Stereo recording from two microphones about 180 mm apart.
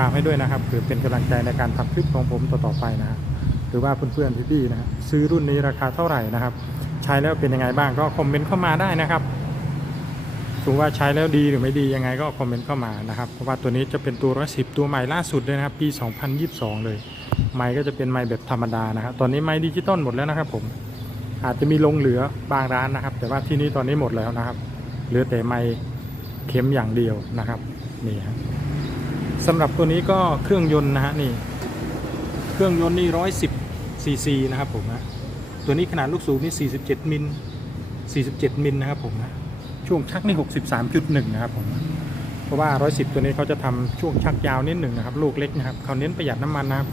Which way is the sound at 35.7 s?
5° right (ahead or behind).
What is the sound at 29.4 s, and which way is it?
Speech, 15° right (ahead or behind).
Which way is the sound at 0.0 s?
15° right (ahead or behind).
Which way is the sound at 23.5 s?
10° right (ahead or behind).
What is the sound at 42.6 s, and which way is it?
Speech, 10° right (ahead or behind).